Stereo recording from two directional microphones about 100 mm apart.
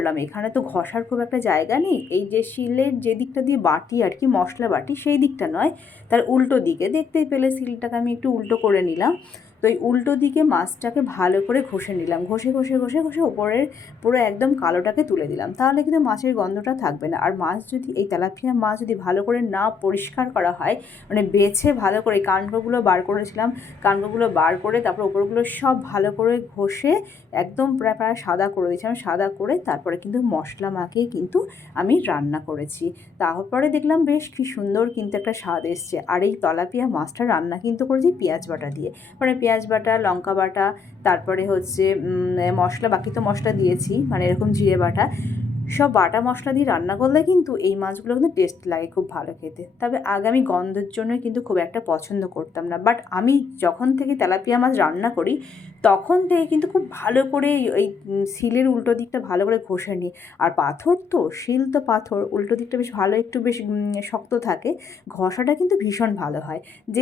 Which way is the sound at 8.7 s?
30° left (ahead or behind).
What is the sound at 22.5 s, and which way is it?
A woman's voice, 25° left (ahead or behind).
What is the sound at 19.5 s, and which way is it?
A woman's voice, 20° left (ahead or behind).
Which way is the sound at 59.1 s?
30° left (ahead or behind).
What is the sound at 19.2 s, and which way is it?
Speech, 5° left (ahead or behind).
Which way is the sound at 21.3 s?
30° left (ahead or behind).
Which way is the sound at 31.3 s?
25° left (ahead or behind).